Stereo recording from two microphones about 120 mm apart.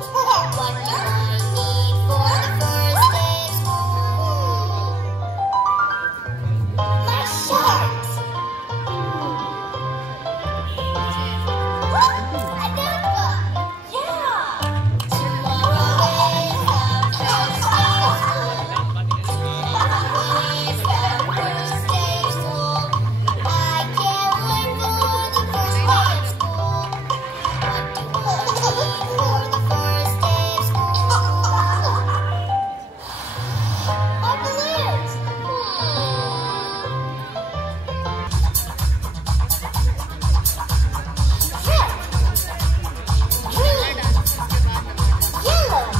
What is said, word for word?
What do I need for the first day of school? My shirt! A notebook! Yeah! Tomorrow is the first day of school. Tomorrow is the first day of school. I can't wait for the first day of school. What do I need for the first day of school? My balloons! Hmm. Red, green, yellow.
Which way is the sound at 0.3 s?
5° right (ahead or behind).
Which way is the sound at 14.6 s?
15° right (ahead or behind).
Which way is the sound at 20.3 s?
10° right (ahead or behind).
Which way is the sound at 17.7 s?
15° right (ahead or behind).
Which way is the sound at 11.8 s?
20° right (ahead or behind).